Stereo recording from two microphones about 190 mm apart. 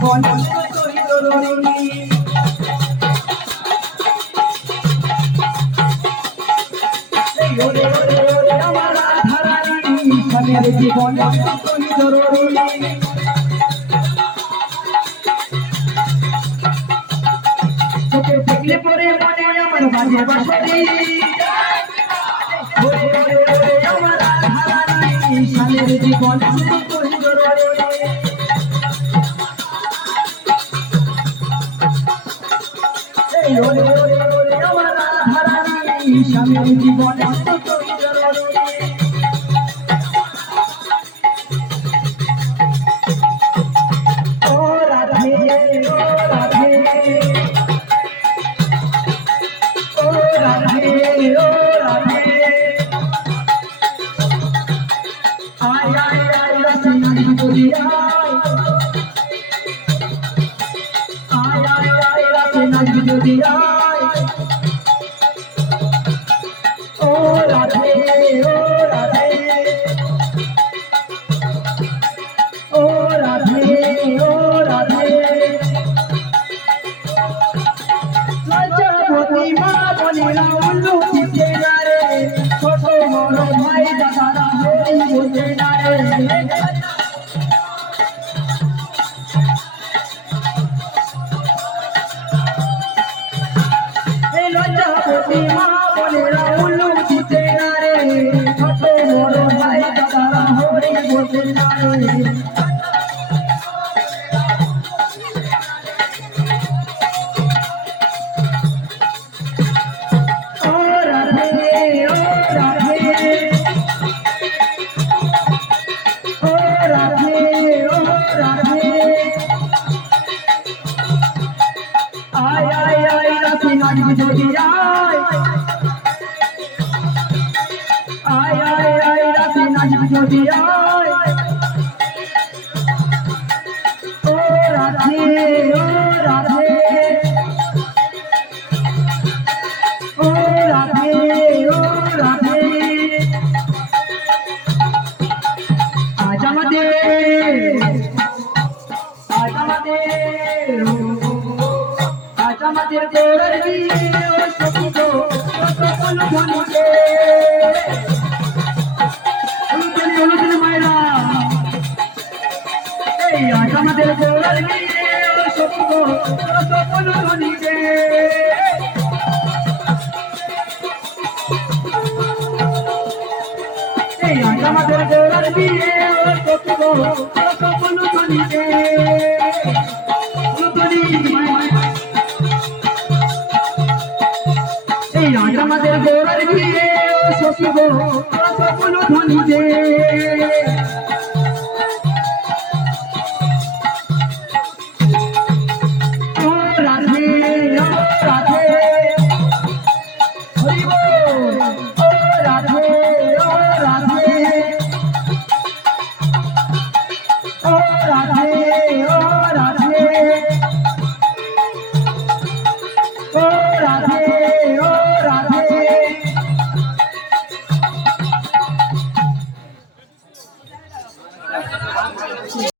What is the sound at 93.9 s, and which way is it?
Music, 65° right (ahead or behind).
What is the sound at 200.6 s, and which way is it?
Music, 60° right (ahead or behind).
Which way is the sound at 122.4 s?
65° right (ahead or behind).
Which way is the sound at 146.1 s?
60° right (ahead or behind).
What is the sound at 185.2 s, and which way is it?
Music, 60° right (ahead or behind).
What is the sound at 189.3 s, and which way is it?
Music, 60° right (ahead or behind).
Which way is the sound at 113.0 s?
60° right (ahead or behind).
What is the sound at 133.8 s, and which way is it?
Music, 60° right (ahead or behind).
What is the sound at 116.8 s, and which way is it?
Music, 60° right (ahead or behind).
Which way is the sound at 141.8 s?
60° right (ahead or behind).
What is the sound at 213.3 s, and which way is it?
Music, 60° right (ahead or behind).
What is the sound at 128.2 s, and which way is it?
Music, 60° right (ahead or behind).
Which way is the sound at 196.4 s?
60° right (ahead or behind).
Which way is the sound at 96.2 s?
65° right (ahead or behind).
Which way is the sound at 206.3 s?
60° right (ahead or behind).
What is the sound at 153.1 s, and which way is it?
Music, 60° right (ahead or behind).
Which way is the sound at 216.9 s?
60° right (ahead or behind).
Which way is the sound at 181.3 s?
60° right (ahead or behind).